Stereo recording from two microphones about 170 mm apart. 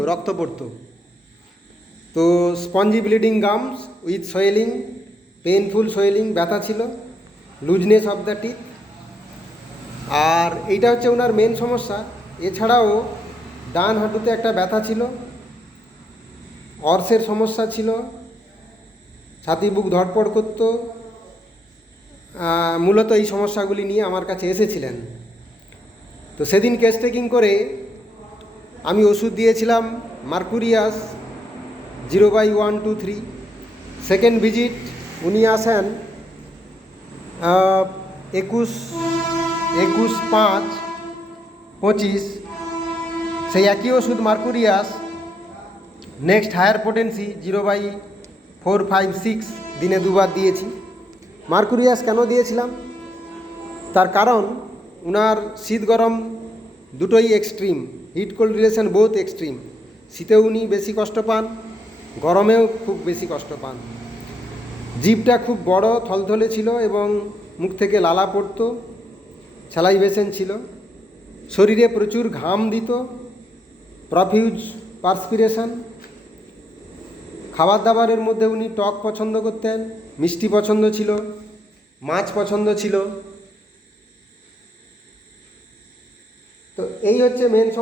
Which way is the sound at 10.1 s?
Centre (ahead or behind).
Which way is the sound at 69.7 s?
10° left (ahead or behind).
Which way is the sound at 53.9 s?
10° right (ahead or behind).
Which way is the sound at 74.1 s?
10° left (ahead or behind).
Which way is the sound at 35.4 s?
15° right (ahead or behind).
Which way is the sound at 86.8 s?
10° left (ahead or behind).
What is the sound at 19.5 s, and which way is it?
A man's voice, 10° left (ahead or behind).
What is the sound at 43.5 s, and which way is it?
A man's voice, centre (ahead or behind).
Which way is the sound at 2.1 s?
Centre (ahead or behind).